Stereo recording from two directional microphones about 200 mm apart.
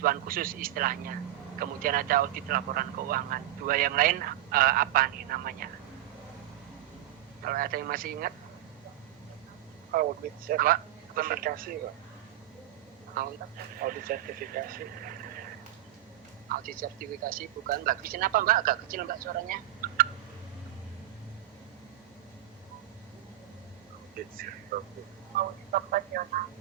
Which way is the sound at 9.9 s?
45° right (ahead or behind).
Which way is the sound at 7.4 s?
45° right (ahead or behind).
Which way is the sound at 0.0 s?
45° right (ahead or behind).